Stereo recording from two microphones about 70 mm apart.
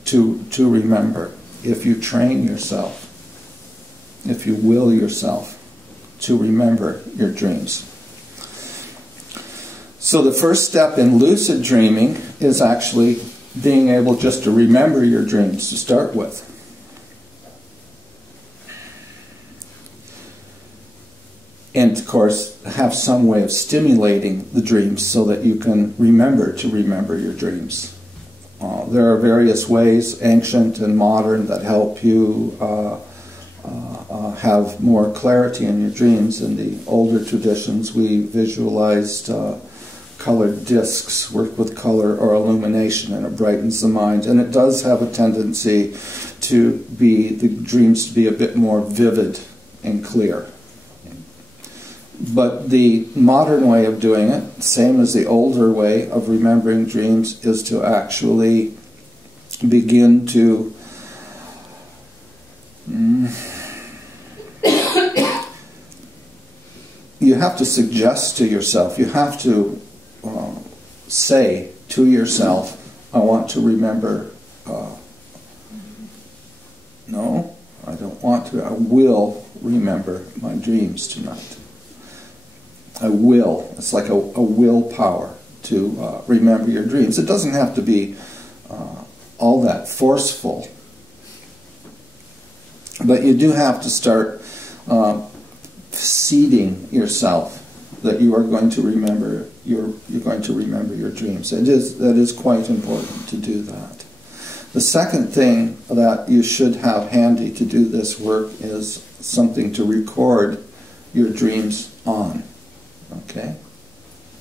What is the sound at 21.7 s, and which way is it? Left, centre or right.
Speech, right.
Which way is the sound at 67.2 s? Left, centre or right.
Right.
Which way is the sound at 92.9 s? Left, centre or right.
Right.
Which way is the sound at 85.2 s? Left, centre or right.
Right.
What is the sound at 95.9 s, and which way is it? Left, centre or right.
Speech, right.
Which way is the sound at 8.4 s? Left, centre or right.
Right.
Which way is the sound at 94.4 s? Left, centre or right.
Right.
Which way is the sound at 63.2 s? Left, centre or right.
Right.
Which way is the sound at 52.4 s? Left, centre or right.
Right.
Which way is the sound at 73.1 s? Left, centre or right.
Right.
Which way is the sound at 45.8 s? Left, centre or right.
Right.